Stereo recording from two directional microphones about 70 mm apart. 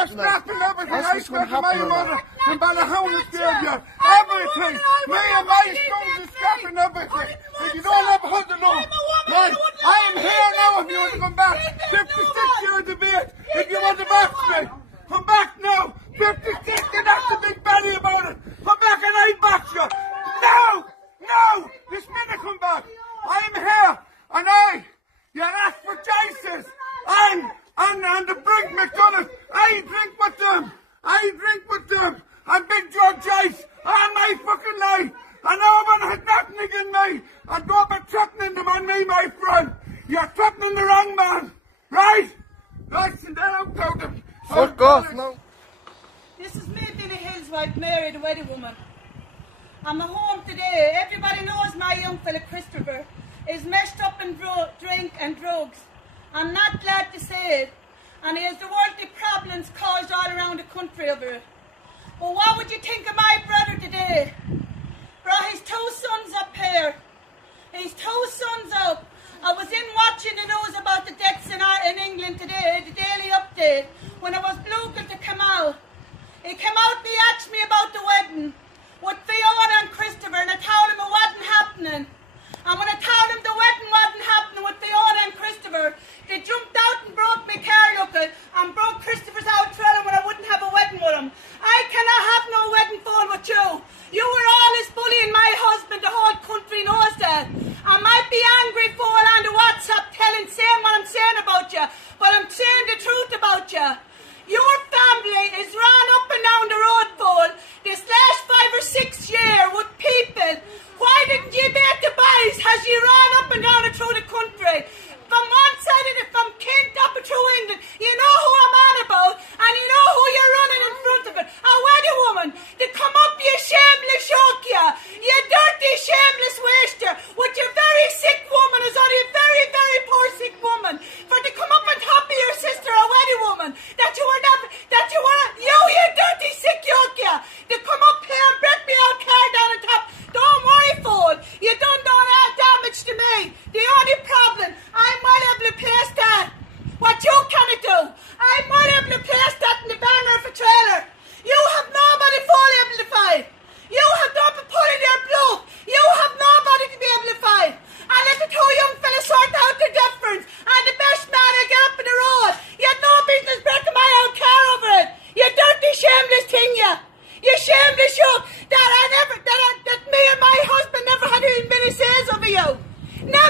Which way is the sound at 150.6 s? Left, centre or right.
Right.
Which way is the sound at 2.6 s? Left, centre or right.
Right.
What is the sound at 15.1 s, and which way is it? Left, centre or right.
A man's voice, right.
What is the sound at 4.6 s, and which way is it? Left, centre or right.
A man's voice, right.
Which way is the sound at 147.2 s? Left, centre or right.
Right.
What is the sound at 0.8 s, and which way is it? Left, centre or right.
Speech, right.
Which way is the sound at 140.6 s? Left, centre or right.
Right.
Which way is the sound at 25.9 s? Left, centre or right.
Right.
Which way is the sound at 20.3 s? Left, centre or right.
Right.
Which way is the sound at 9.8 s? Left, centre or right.
Right.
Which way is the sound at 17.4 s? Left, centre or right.
Right.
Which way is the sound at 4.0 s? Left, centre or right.
Right.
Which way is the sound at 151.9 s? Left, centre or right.
Right.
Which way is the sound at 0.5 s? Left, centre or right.
Right.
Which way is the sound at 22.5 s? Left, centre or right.
Right.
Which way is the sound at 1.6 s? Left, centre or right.
Right.